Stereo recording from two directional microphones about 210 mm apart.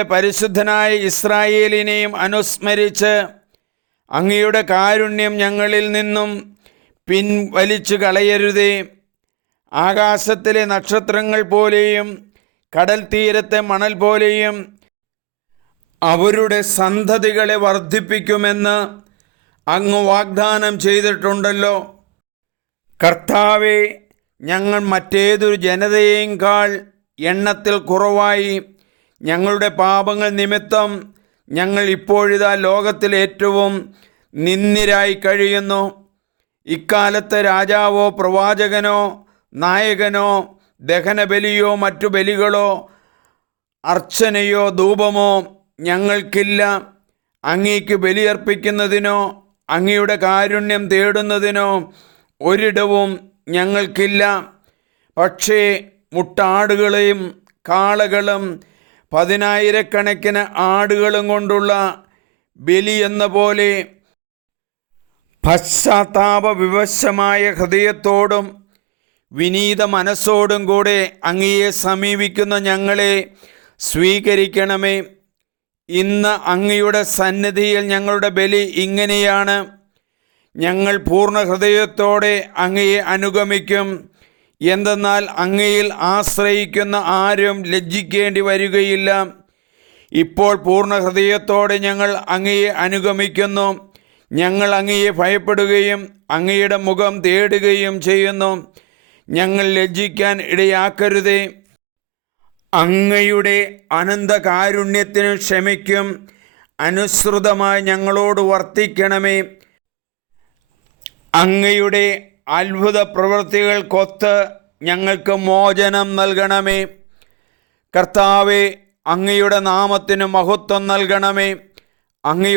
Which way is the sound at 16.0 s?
45° right (ahead or behind).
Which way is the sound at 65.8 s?
30° right (ahead or behind).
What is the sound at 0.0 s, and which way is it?
A man's voice, 45° right (ahead or behind).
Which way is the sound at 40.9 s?
50° right (ahead or behind).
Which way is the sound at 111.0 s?
20° right (ahead or behind).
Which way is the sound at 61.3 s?
45° right (ahead or behind).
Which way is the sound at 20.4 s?
50° right (ahead or behind).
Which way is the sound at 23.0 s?
30° right (ahead or behind).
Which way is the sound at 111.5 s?
20° right (ahead or behind).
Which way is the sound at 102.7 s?
20° right (ahead or behind).